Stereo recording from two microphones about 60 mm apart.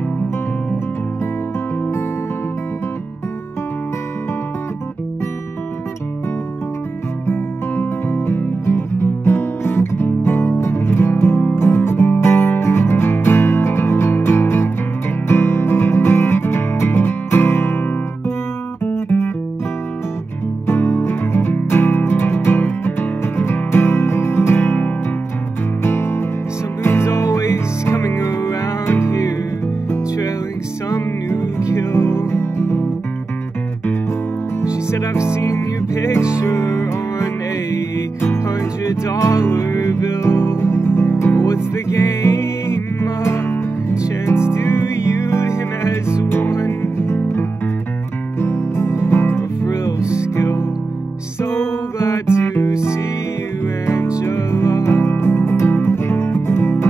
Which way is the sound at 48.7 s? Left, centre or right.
Left.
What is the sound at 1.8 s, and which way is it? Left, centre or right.
Music, left.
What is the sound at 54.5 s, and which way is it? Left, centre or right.
Music, left.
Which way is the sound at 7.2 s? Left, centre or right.
Left.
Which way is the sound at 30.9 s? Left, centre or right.
Left.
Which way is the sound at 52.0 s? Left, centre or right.
Left.